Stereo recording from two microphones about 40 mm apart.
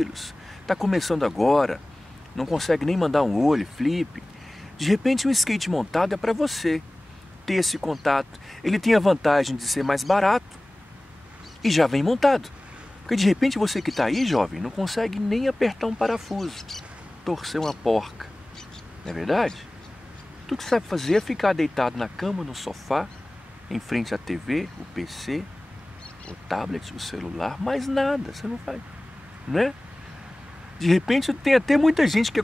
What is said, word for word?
filhos, está começando agora, não consegue nem mandar um olho, flip. De repente um skate montado é para você ter esse contato. Ele tem a vantagem de ser mais barato e já vem montado. Porque de repente você que está aí, jovem, não consegue nem apertar um parafuso, torcer uma porca, não é verdade? Tudo que você sabe fazer é ficar deitado na cama, no sofá, em frente à T V, o P C, o tablet, o celular, mais nada, você não faz, né? De repente tem até muita gente que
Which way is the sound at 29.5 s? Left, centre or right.
Right.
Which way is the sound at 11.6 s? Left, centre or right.
Centre.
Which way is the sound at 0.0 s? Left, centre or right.
Centre.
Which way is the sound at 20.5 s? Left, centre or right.
Centre.